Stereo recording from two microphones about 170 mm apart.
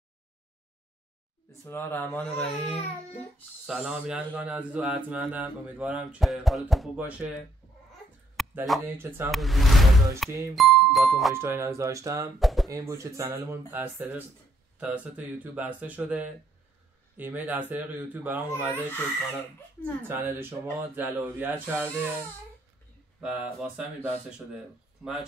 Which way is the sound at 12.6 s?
20° right (ahead or behind).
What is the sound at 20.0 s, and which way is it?
Speech, 10° right (ahead or behind).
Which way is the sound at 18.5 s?
10° left (ahead or behind).